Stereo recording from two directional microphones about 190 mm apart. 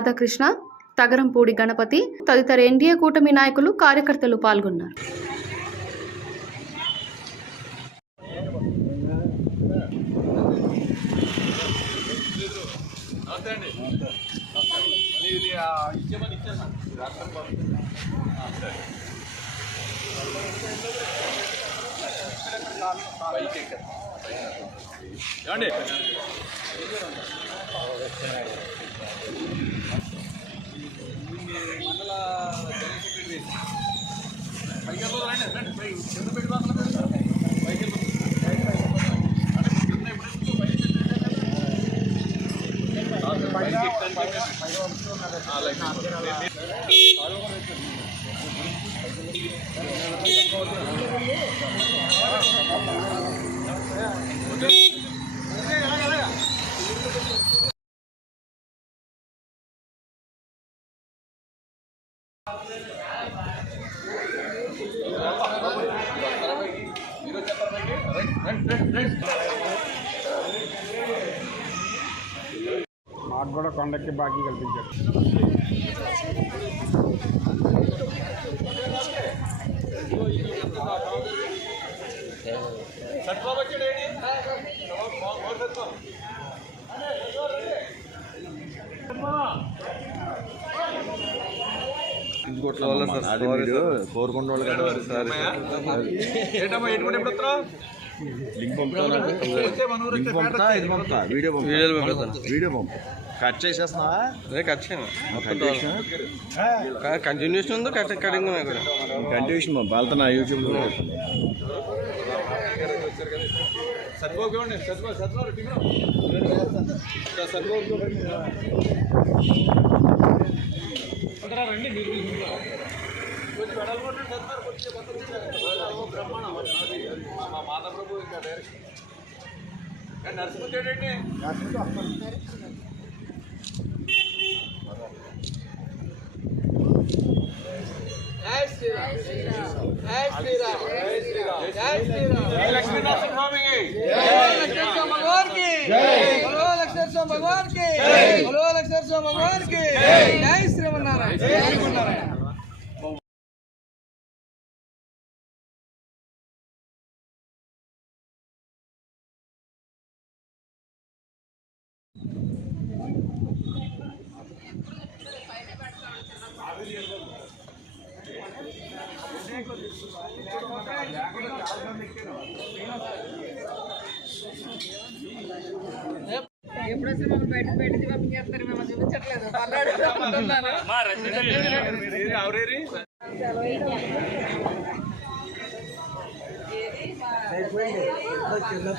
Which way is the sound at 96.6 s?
5° left (ahead or behind).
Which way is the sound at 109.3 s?
60° right (ahead or behind).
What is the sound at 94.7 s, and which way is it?
A man's voice, 5° left (ahead or behind).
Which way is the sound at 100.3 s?
60° right (ahead or behind).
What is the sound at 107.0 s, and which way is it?
A man's voice, centre (ahead or behind).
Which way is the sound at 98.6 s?
60° right (ahead or behind).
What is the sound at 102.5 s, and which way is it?
A man's voice, 50° right (ahead or behind).